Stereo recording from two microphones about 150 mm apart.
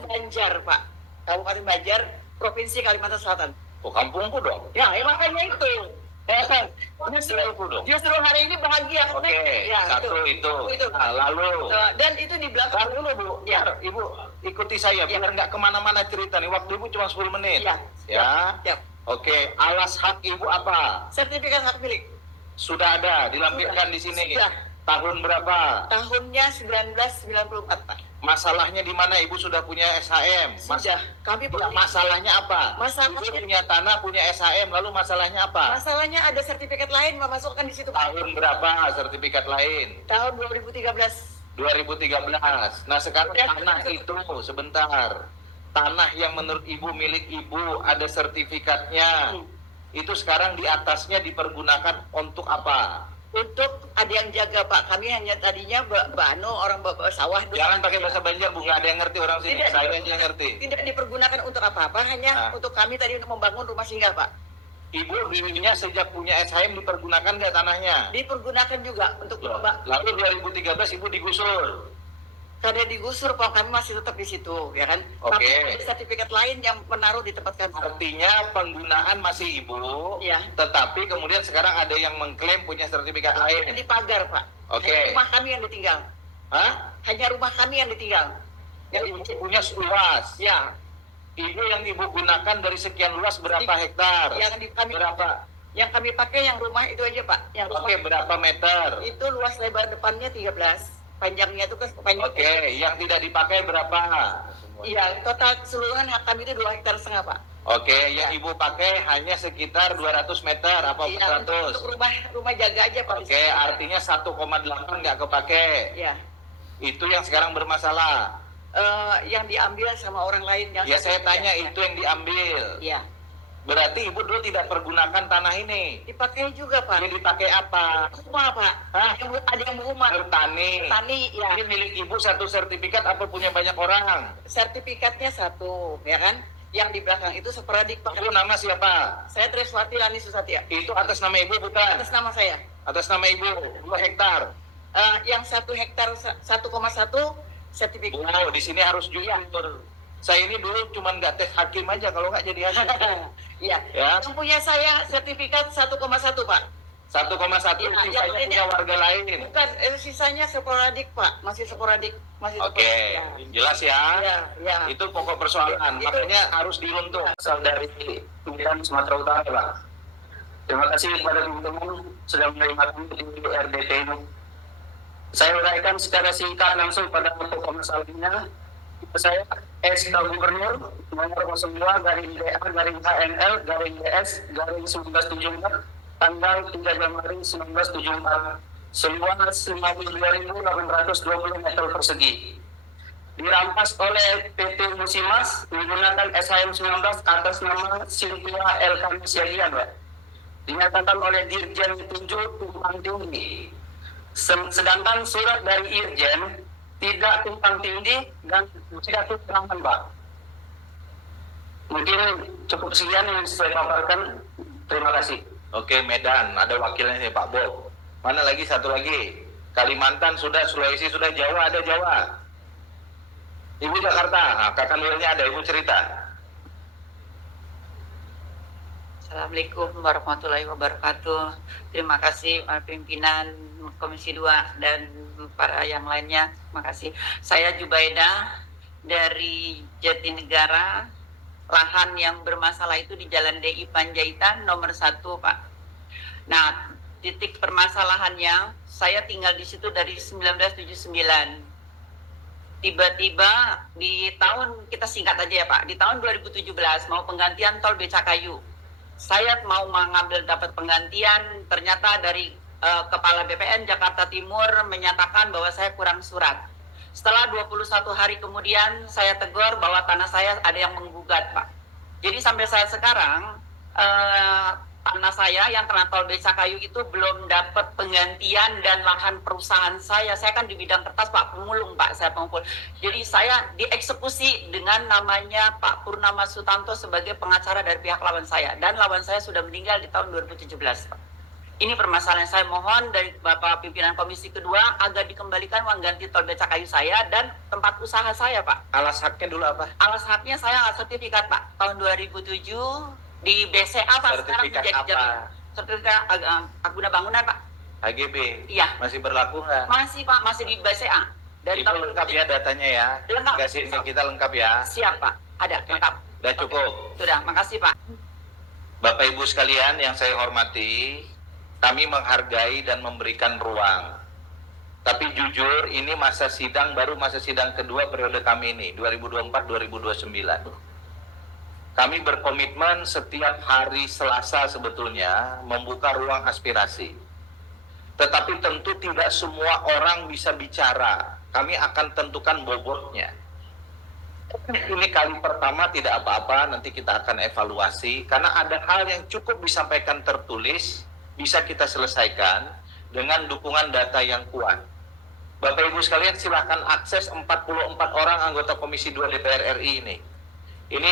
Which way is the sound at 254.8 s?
65° left (ahead or behind).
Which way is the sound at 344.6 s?
55° left (ahead or behind).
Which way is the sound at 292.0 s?
60° left (ahead or behind).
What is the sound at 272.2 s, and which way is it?
A woman's voice, 65° left (ahead or behind).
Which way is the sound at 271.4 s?
55° left (ahead or behind).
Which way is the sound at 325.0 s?
55° left (ahead or behind).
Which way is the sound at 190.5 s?
45° left (ahead or behind).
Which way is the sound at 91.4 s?
50° left (ahead or behind).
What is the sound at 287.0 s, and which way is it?
A woman's voice, 55° left (ahead or behind).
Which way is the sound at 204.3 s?
60° left (ahead or behind).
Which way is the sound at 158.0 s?
50° left (ahead or behind).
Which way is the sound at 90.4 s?
55° left (ahead or behind).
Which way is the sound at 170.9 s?
65° left (ahead or behind).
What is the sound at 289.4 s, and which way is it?
A woman's voice, 60° left (ahead or behind).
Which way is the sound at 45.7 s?
50° left (ahead or behind).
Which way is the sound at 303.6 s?
65° left (ahead or behind).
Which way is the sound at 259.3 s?
65° left (ahead or behind).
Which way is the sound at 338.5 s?
55° left (ahead or behind).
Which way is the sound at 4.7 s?
50° left (ahead or behind).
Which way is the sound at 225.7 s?
60° left (ahead or behind).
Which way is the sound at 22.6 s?
50° left (ahead or behind).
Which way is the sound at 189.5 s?
60° left (ahead or behind).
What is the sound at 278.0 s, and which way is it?
A woman's voice, 60° left (ahead or behind).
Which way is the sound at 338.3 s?
60° left (ahead or behind).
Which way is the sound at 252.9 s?
65° left (ahead or behind).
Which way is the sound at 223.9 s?
60° left (ahead or behind).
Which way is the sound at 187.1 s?
45° left (ahead or behind).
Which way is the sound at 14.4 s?
50° left (ahead or behind).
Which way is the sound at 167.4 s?
65° left (ahead or behind).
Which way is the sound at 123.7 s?
50° left (ahead or behind).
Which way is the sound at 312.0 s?
60° left (ahead or behind).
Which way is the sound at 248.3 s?
65° left (ahead or behind).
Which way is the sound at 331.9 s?
60° left (ahead or behind).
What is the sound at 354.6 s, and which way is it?
Speech, 40° left (ahead or behind).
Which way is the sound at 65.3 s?
50° left (ahead or behind).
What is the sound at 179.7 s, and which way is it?
Speech, 65° left (ahead or behind).